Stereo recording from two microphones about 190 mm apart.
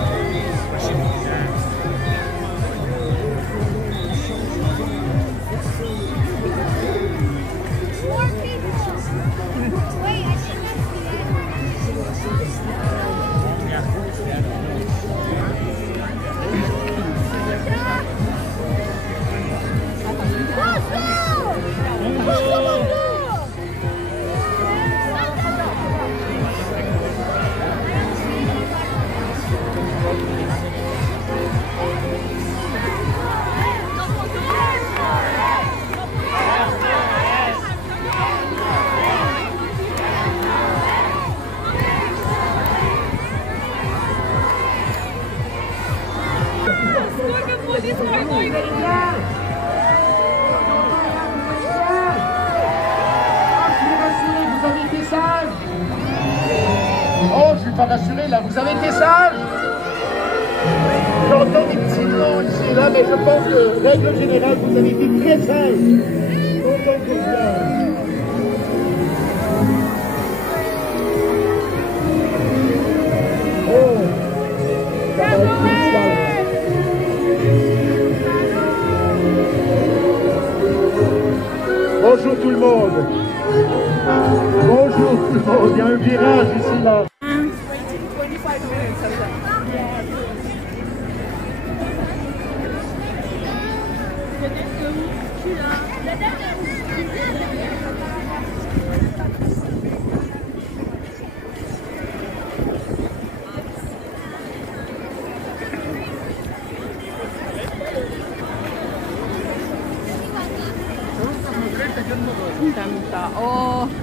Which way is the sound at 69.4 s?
Centre (ahead or behind).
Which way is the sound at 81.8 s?
Centre (ahead or behind).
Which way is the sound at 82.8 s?
15° left (ahead or behind).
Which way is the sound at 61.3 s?
10° left (ahead or behind).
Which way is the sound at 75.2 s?
5° right (ahead or behind).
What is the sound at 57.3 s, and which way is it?
Music, 5° right (ahead or behind).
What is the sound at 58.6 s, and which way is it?
Speech, centre (ahead or behind).